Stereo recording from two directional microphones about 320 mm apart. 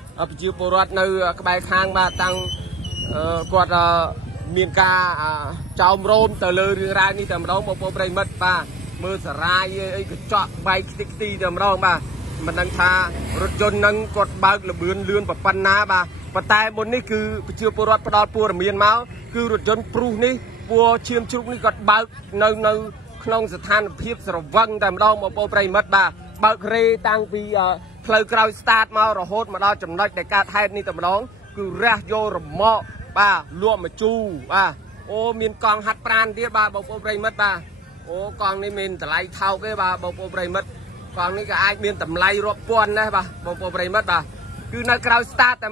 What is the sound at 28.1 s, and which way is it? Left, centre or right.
Speech, centre.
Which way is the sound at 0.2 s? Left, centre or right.
Centre.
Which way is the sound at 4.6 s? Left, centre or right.
Centre.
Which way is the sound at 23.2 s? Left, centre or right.
Centre.